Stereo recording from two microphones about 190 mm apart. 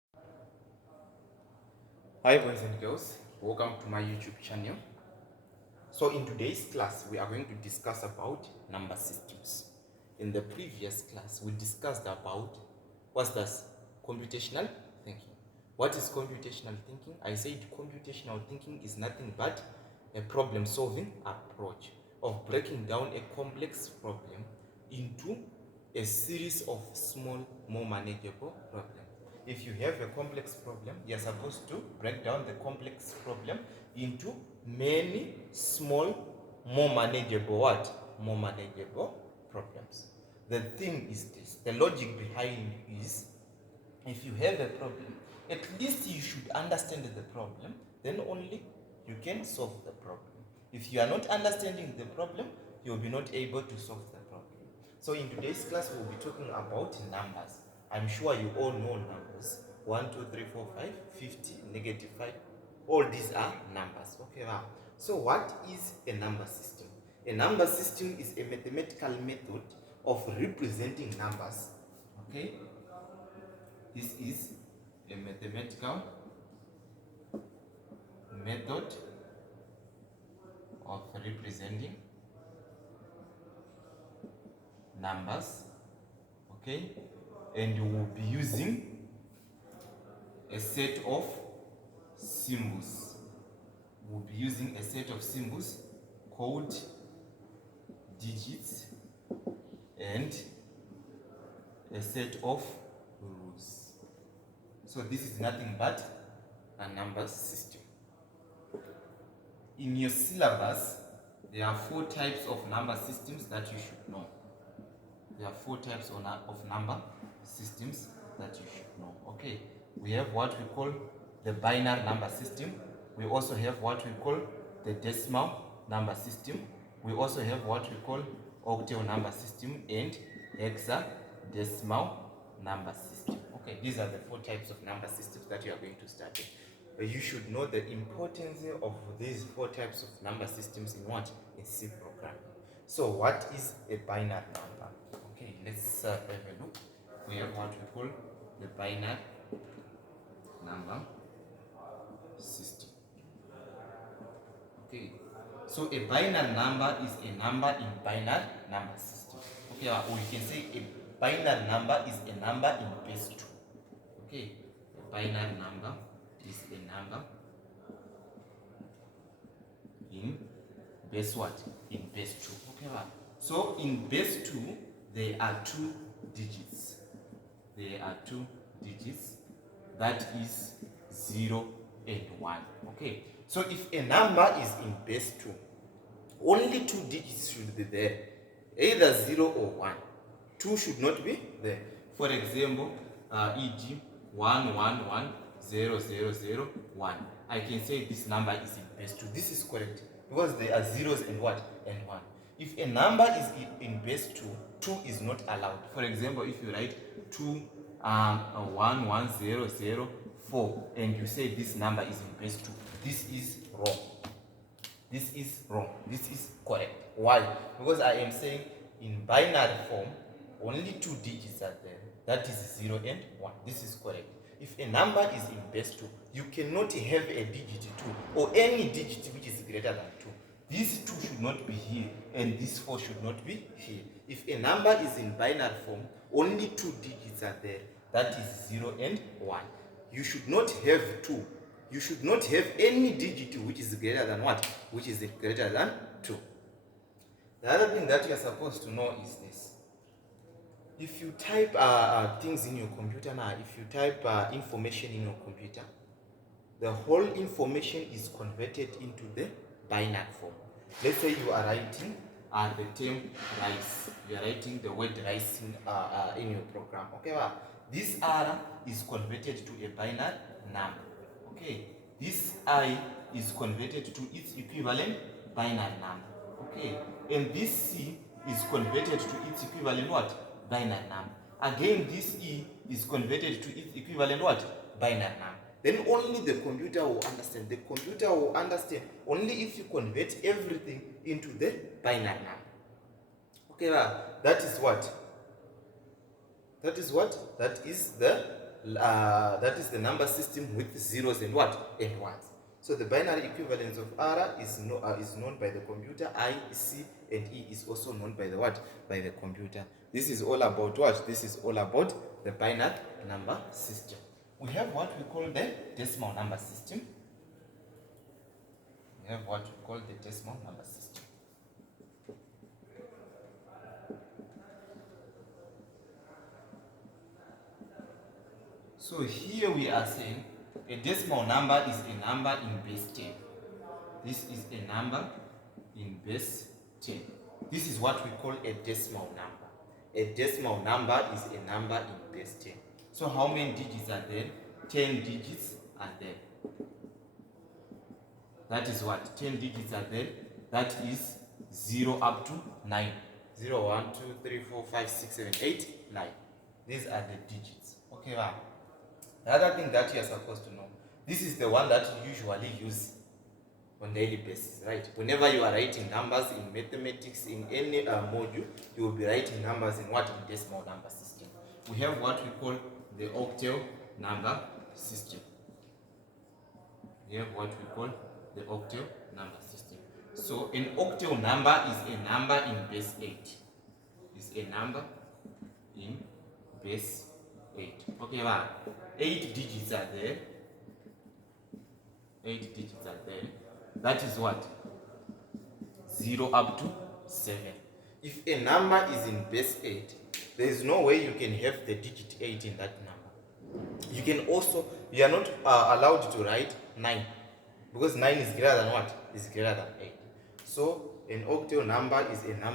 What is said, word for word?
Hi boys and girls, welcome to my YouTube channel. So in today's class we are going to discuss about number systems. In the previous class we discussed about what's this? Computational thinking. What is computational thinking? I said computational thinking is nothing but a problem solving approach of breaking down a complex problem into a series of small, more manageable problems. If you have a complex problem, you're supposed to break down the complex problem into many small, more manageable what? More manageable problems. The thing is this, the logic behind is, if you have a problem, at least you should understand the problem, then only you can solve the problem. If you are not understanding the problem, you will be not able to solve the problem. So in today's class, we'll be talking about numbers. I'm sure you all know numbers. one, two, three, four, five, fifty, negative five. All these are numbers. Okay, wow. So what is a number system? A number system is a mathematical method of representing numbers. Okay? This is a mathematical method of representing numbers. Okay? And you will be using a set of symbols. We'll be using a set of symbols called digits and a set of rules. So this is nothing but a number system. In your syllabus, there are four types of number systems that you should know. There are four types of number systems that you should know. Okay, we have what we call the binary number system. We also have what we call the decimal number system. We also have what we call octal number system and hexadecimal number system. Okay, these are the four types of number systems that you are going to study. But you should know the importance of these four types of number systems in what? In C programming. So what is a binary number? Okay, let's uh, have a look. We have what we call the binary number system. Okay, so a binary number is a number in binary number system. Okay, or we can say a binary number is a number in base two. Okay, a binary number is a number in base what? In base two. Okay, so in base two there are two digits. There are two digits, that is zero and one. Okay, so if a number is in base two, only two digits should be there, either zero or one. Two should not be there. For example, uh, for example, one one one zero zero zero one. I can say this number is in base two. This is correct because there are zeros and what? And one. If a number is in base two, two is not allowed. For example, if you write two um, one one zero zero four and you say this number is in base two, this is wrong. This is wrong. This is correct. Why? Because I am saying in binary form, only two digits are there. That is zero and one. This is correct. If a number is in base two, you cannot have a digit two or any digit which is greater than two. This two should not be here and this four should not be here. If a number is in binary form, only two digits are there. That is zero and one. You should not have two. You should not have any digit which is greater than what? Which is greater than two. The other thing that you are supposed to know is this. If you type uh, uh, things in your computer now, if you type uh, information in your computer, the whole information is converted into the binary form. Let's say you are writing uh, the term rice. You are writing the word rice in, uh, uh, in your program. Okay, well, this R is converted to a binary number. Okay, this I is converted to its equivalent binary number. Okay, and this C is converted to its equivalent what? Binary number. Again, this E is converted to its equivalent what? Binary number. Then only the computer will understand. The computer will understand only if you convert everything into the binary number. Okay, well, that is what? That is what? That is the uh, that is the number system with zeros and what? And ones. So the binary equivalence of R is no, uh, is known by the computer. I, C, and E is also known by the what? By the computer. This is all about what? This is all about the binary number system. We have what we call the decimal number system. We have what we call the decimal number system. So here we are saying a decimal number is a number in base ten. This is a number in base ten. This is what we call a decimal number. A decimal number is a number in base ten. So how many digits are there? ten digits are there. That is what? ten digits are there. That is zero up to nine. zero, one, two, three, four, five, six, seven, eight, nine. These are the digits. Okay, wow. The other thing that you are supposed to know, this is the one that you usually use on daily basis, right? Whenever you are writing numbers in mathematics, in any uh, module, you will be writing numbers in what? In decimal number system. We have what we call the octal number system. We have what we call the octal number system. So an octal number is a number in base eight. Is a number in base eight. Okay, well, eight digits are there. Eight digits are there. That is what? Zero up to seven. If a number is in base eight, there is no way you can have the digit eight in that number. You can also, you are not uh, allowed to write nine, because nine is greater than what? Is greater than eight. So an octal number is a number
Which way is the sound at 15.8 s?
25° left (ahead or behind).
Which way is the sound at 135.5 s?
60° left (ahead or behind).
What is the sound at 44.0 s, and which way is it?
Speech, 30° left (ahead or behind).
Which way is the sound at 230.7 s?
20° left (ahead or behind).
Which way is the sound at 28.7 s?
35° left (ahead or behind).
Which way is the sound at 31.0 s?
35° left (ahead or behind).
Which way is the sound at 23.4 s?
30° left (ahead or behind).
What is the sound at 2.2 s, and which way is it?
A man's voice, 45° left (ahead or behind).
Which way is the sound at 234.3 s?
55° left (ahead or behind).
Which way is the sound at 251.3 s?
45° left (ahead or behind).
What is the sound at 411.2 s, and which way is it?
Speech, 50° left (ahead or behind).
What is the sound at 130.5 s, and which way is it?
Speech, 10° left (ahead or behind).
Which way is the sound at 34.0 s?
30° left (ahead or behind).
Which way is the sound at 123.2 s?
15° left (ahead or behind).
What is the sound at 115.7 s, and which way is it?
Speech, 25° left (ahead or behind).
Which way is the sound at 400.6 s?
45° left (ahead or behind).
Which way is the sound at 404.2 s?
40° left (ahead or behind).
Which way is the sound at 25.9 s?
35° left (ahead or behind).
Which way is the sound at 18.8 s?
30° left (ahead or behind).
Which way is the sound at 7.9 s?
45° left (ahead or behind).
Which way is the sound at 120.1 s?
15° left (ahead or behind).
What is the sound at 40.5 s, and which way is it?
Speech, 35° left (ahead or behind).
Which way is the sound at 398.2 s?
60° left (ahead or behind).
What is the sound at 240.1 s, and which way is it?
A man's voice, 55° left (ahead or behind).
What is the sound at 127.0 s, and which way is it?
Speech, 15° left (ahead or behind).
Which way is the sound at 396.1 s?
15° left (ahead or behind).